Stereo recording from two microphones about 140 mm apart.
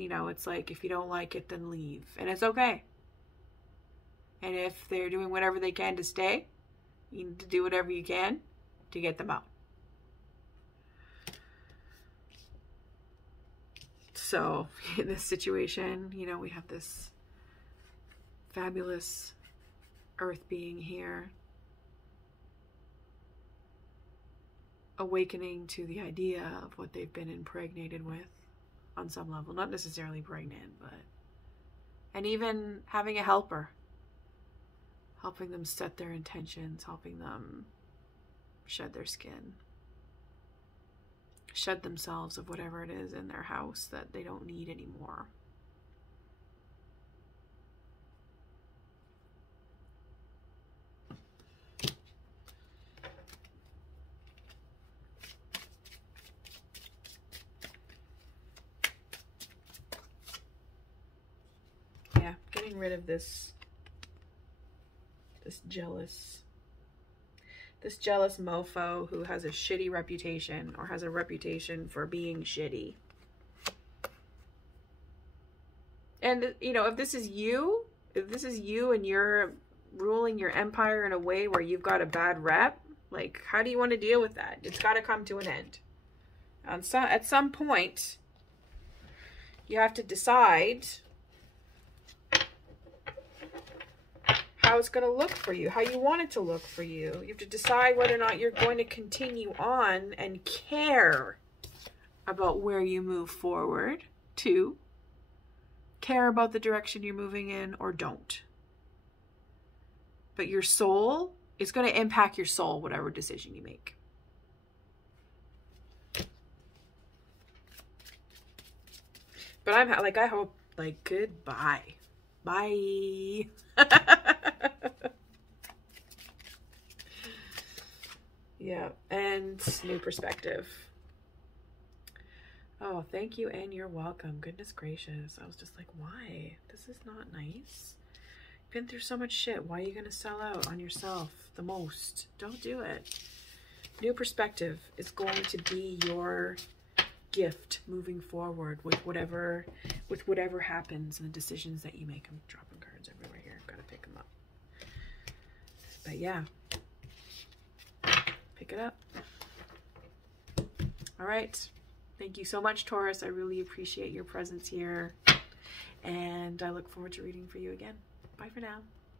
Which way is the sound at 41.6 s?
Centre (ahead or behind).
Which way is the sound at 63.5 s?
5° left (ahead or behind).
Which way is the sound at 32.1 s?
5° right (ahead or behind).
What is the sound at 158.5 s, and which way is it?
Speech, 5° right (ahead or behind).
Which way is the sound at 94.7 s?
5° right (ahead or behind).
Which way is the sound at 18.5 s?
Centre (ahead or behind).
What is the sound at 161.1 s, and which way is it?
Speech, 10° right (ahead or behind).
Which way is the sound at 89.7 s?
10° right (ahead or behind).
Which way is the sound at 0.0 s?
5° right (ahead or behind).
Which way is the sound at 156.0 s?
Centre (ahead or behind).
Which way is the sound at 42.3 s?
Centre (ahead or behind).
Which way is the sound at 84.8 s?
Centre (ahead or behind).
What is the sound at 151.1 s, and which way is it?
Speech, 5° right (ahead or behind).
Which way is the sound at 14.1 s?
Centre (ahead or behind).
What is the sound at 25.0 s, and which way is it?
Speech, centre (ahead or behind).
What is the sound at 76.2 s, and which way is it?
Speech, 10° right (ahead or behind).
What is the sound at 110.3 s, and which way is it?
Speech, centre (ahead or behind).